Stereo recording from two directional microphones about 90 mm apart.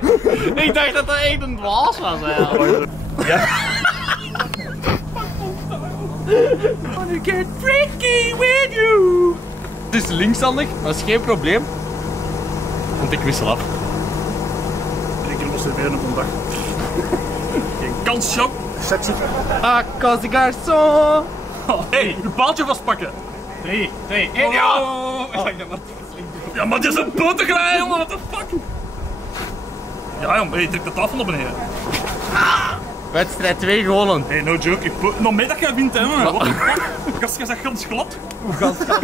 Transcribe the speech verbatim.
Ik dacht dat er echt een dwaas was. Ja. I wanna get freaky with you. Het is linkshandig, maar dat is geen probleem. Want ik wissel af. Drie keer observeren op een dag. Geen kans, John. Sexy. Ah, cause the garçon. Hé, hey, uw paaltje vastpakken. drie, twee, één, ja! Oh. Ja, maar dit is een butterglij, jongen, what the fuck? Ja, jongen, je trekt de tafel naar beneden. Ah. Wedstrijd twee gewonnen. Hé, hey, no joke, ik nog mee dat jij wint, hè, jongen. What the fuck? Gast, jij zegt gans glad. Hoe gans glad?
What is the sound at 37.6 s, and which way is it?
A man's voice, centre (ahead or behind).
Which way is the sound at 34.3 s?
15° right (ahead or behind).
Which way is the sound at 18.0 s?
5° right (ahead or behind).